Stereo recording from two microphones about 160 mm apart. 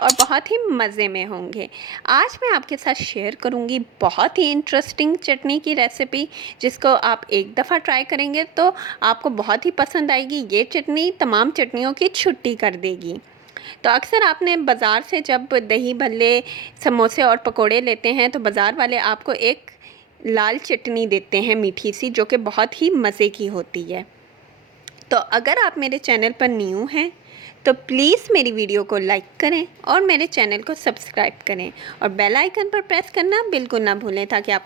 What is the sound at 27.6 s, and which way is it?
A woman's voice, 20° right (ahead or behind).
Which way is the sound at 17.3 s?
30° right (ahead or behind).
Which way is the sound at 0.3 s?
25° right (ahead or behind).